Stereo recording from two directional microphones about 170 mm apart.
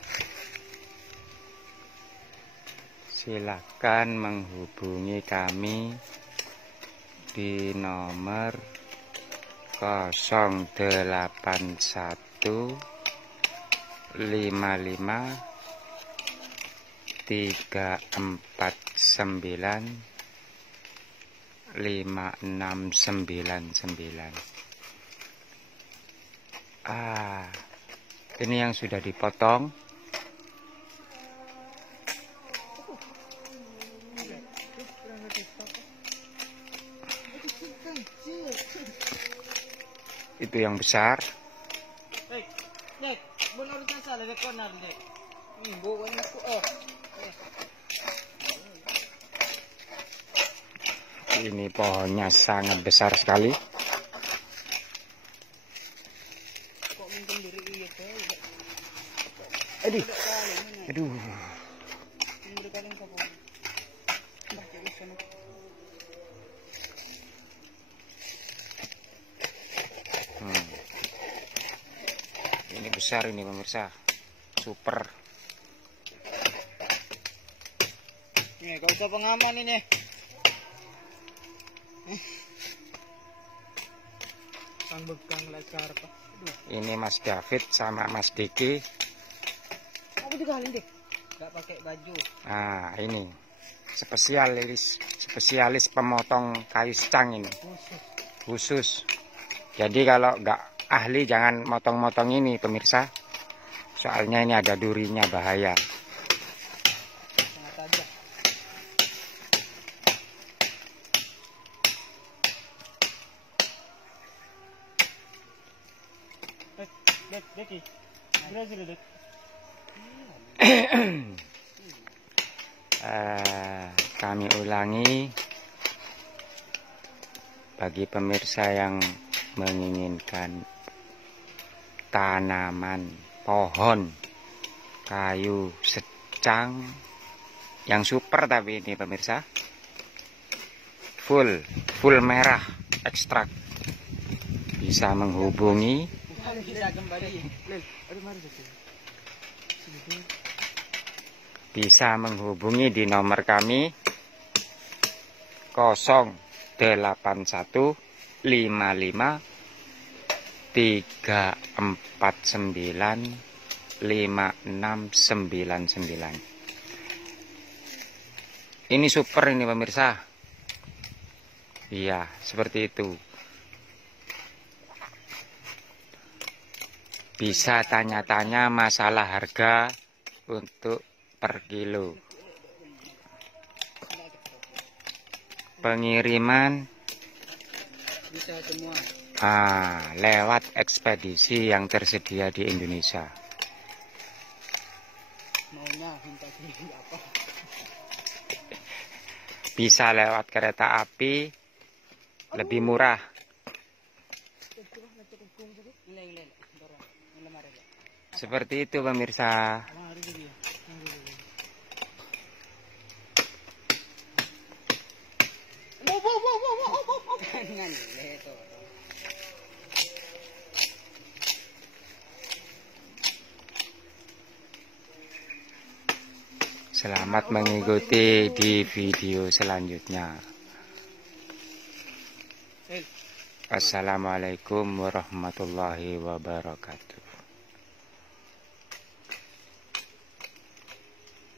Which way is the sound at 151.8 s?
10° left (ahead or behind).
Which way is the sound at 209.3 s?
10° left (ahead or behind).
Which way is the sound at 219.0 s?
60° right (ahead or behind).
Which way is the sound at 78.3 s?
50° left (ahead or behind).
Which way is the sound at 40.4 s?
10° left (ahead or behind).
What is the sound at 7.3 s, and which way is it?
Speech, centre (ahead or behind).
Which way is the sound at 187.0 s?
40° left (ahead or behind).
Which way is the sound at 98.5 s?
Centre (ahead or behind).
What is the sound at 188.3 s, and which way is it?
Speech, 30° left (ahead or behind).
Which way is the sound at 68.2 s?
60° right (ahead or behind).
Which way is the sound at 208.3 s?
Centre (ahead or behind).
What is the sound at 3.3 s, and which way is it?
Speech, 10° left (ahead or behind).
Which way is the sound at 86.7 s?
15° right (ahead or behind).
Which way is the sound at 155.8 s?
5° right (ahead or behind).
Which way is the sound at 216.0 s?
30° left (ahead or behind).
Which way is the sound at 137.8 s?
Centre (ahead or behind).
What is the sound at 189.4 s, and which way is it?
Speech, 15° right (ahead or behind).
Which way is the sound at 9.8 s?
10° right (ahead or behind).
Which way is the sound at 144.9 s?
Centre (ahead or behind).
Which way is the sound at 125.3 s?
25° left (ahead or behind).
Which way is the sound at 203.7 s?
15° left (ahead or behind).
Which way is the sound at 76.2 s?
50° left (ahead or behind).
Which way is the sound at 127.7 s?
Centre (ahead or behind).